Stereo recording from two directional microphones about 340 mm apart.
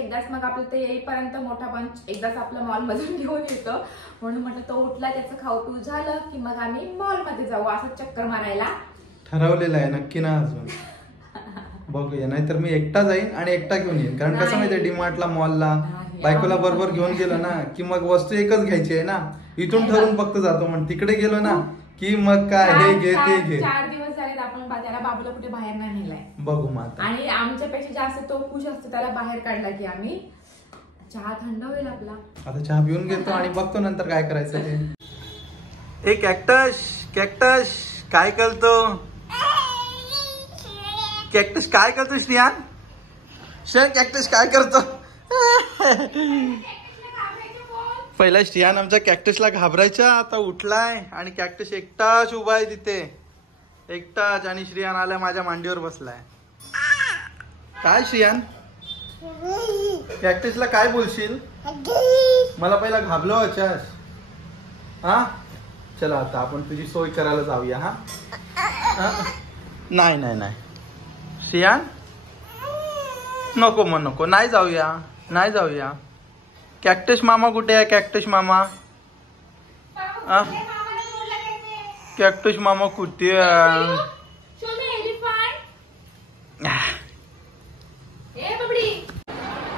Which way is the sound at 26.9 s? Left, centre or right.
Centre.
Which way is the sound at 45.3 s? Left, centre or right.
Centre.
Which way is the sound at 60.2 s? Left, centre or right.
Centre.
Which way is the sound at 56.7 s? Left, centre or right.
Centre.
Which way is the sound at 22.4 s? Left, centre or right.
Centre.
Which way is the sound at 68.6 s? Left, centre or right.
Centre.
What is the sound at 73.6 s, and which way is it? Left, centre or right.
A man's voice, centre.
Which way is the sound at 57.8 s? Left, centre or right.
Right.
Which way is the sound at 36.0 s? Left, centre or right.
Centre.